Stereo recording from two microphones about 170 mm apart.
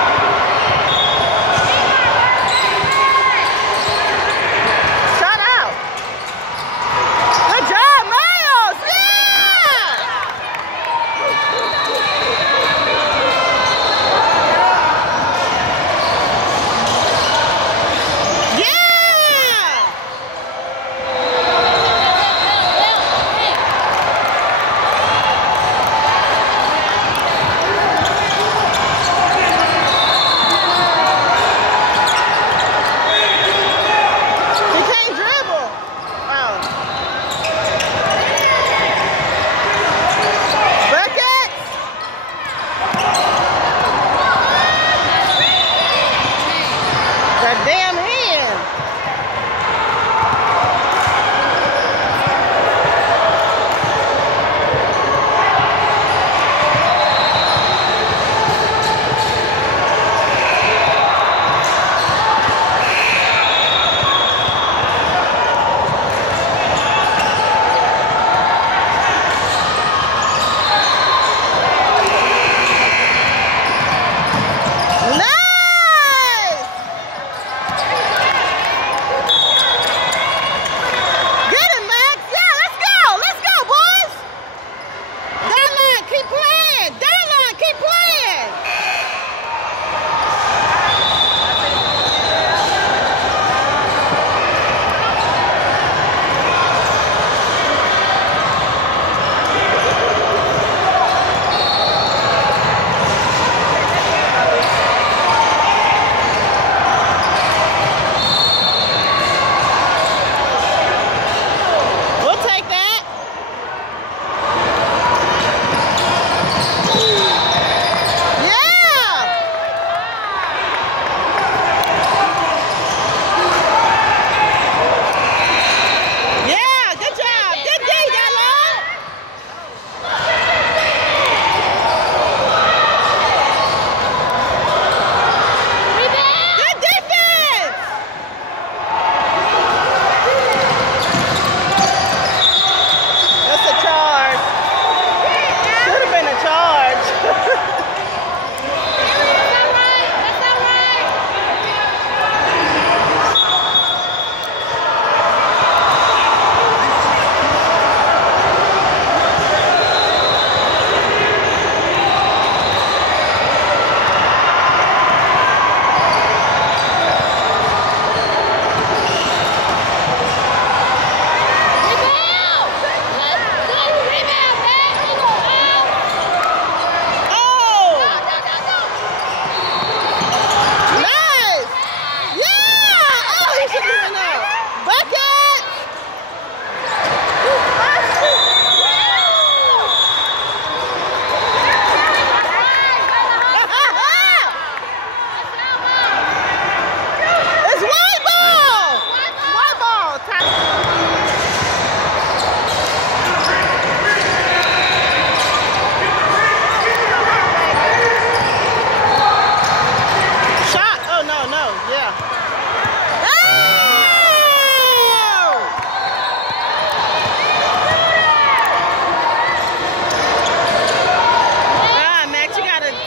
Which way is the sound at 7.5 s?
10° right (ahead or behind).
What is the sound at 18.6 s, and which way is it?
Cat, 45° right (ahead or behind).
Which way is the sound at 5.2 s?
15° right (ahead or behind).